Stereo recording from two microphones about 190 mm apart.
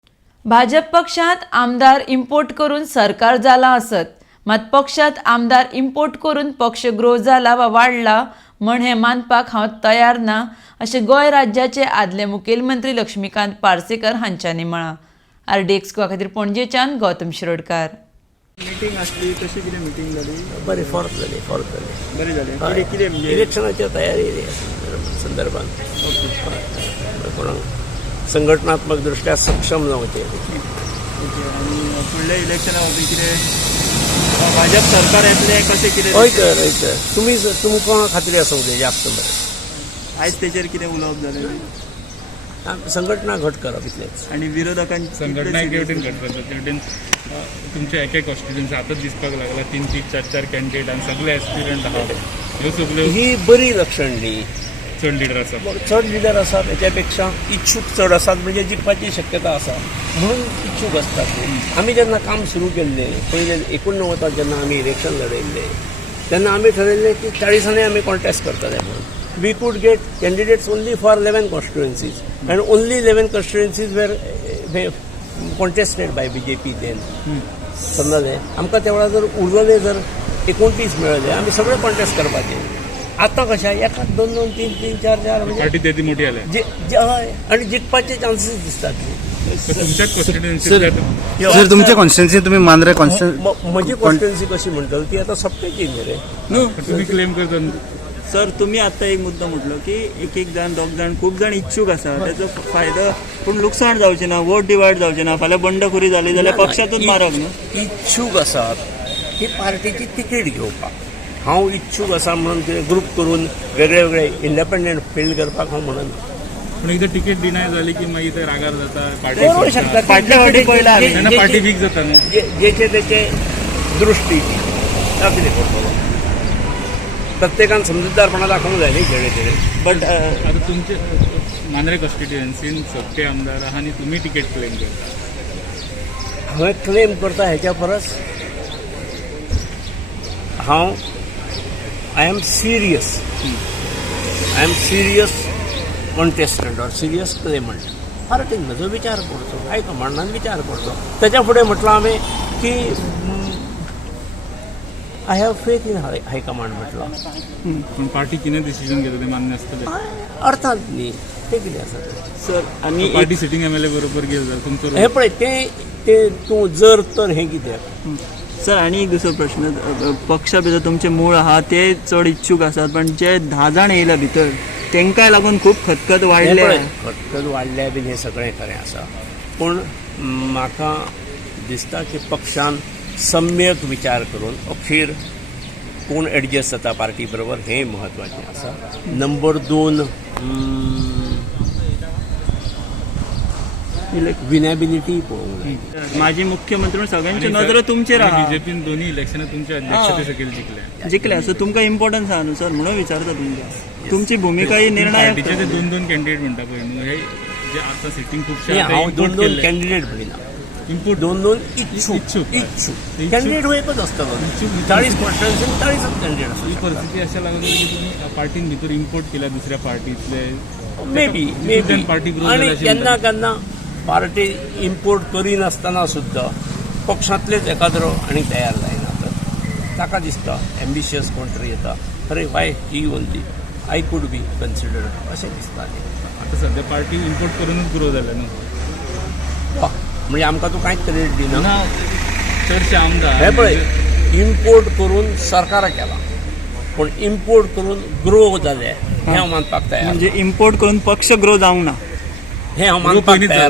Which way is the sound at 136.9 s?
10° left (ahead or behind).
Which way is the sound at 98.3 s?
50° left (ahead or behind).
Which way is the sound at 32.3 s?
55° left (ahead or behind).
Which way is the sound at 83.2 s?
10° left (ahead or behind).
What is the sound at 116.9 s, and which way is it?
Speech, 75° left (ahead or behind).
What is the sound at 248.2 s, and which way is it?
A man's voice, 30° left (ahead or behind).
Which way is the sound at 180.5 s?
10° left (ahead or behind).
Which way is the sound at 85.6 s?
70° left (ahead or behind).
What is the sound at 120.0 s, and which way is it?
A man's voice, 45° left (ahead or behind).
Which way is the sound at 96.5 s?
60° left (ahead or behind).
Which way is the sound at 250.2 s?
45° left (ahead or behind).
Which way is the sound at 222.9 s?
10° left (ahead or behind).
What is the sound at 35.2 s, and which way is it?
Speech, 50° left (ahead or behind).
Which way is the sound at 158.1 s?
70° left (ahead or behind).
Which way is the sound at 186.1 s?
5° left (ahead or behind).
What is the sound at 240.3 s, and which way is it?
Speech, 10° left (ahead or behind).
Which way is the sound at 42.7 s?
10° left (ahead or behind).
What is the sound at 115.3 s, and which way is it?
Speech, 10° left (ahead or behind).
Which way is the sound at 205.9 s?
85° left.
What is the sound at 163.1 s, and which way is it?
A man's voice, 80° left.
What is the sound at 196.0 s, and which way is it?
Speech, 70° left (ahead or behind).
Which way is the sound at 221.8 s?
60° left (ahead or behind).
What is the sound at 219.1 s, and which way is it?
Speech, 60° left (ahead or behind).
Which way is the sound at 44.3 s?
65° left (ahead or behind).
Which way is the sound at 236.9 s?
70° left (ahead or behind).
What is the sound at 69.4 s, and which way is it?
Speech, 5° left (ahead or behind).